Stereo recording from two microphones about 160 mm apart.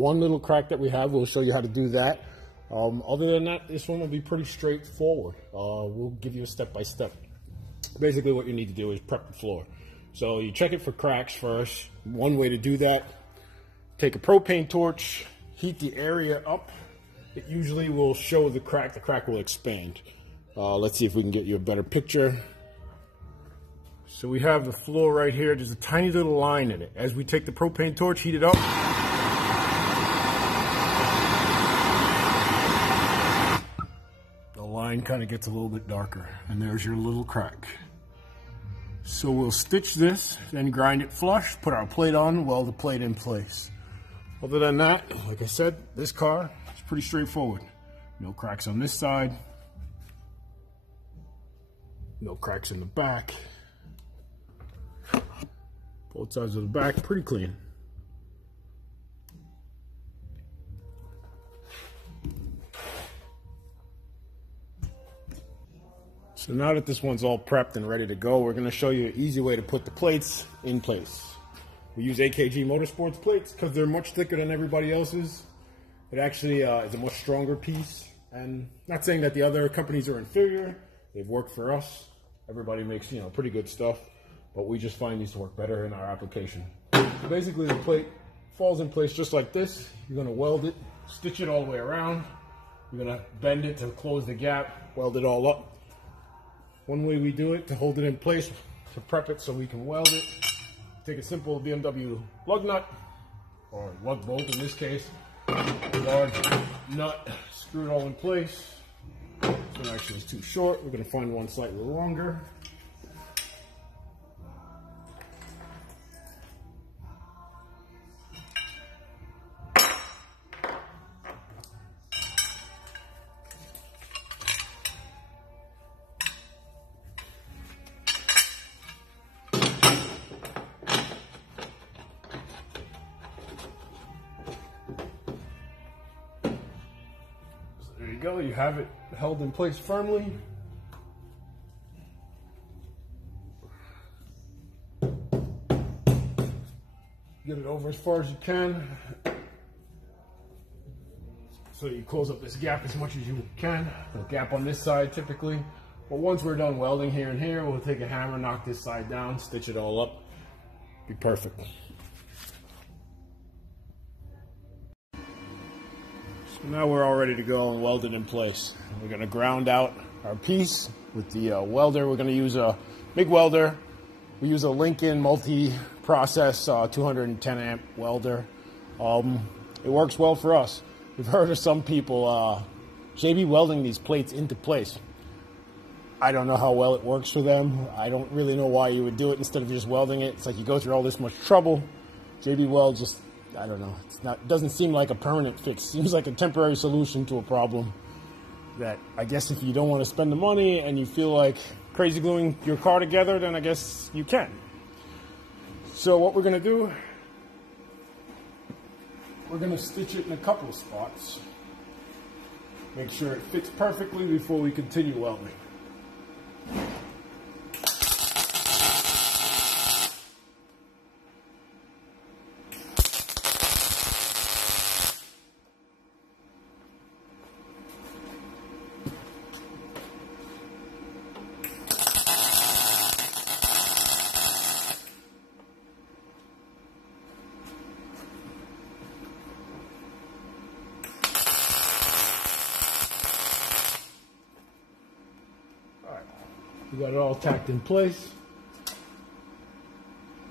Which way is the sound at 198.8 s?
5° right (ahead or behind).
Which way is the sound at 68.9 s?
20° left (ahead or behind).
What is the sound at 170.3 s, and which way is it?
A man's voice, 25° right (ahead or behind).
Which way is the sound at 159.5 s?
25° left (ahead or behind).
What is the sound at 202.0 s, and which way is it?
Speech, 10° right (ahead or behind).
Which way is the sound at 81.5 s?
60° left (ahead or behind).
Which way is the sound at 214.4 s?
20° right (ahead or behind).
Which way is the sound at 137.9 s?
15° left (ahead or behind).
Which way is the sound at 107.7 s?
10° left (ahead or behind).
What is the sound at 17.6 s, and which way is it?
Speech, 55° left (ahead or behind).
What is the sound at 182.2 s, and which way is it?
A man's voice, 25° right (ahead or behind).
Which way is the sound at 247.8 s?
50° left (ahead or behind).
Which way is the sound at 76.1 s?
70° left (ahead or behind).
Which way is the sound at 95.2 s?
45° left (ahead or behind).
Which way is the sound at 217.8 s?
Centre (ahead or behind).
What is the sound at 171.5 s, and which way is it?
Speech, centre (ahead or behind).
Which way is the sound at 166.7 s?
10° right (ahead or behind).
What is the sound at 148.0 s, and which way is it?
Speech, 25° left (ahead or behind).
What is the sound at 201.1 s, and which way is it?
Speech, 30° right (ahead or behind).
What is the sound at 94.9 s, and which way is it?
Speech, 20° left (ahead or behind).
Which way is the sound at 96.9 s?
70° left (ahead or behind).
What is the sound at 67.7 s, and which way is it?
Speech, 25° right (ahead or behind).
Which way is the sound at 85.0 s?
20° left (ahead or behind).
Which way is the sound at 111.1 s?
70° left (ahead or behind).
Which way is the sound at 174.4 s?
25° left (ahead or behind).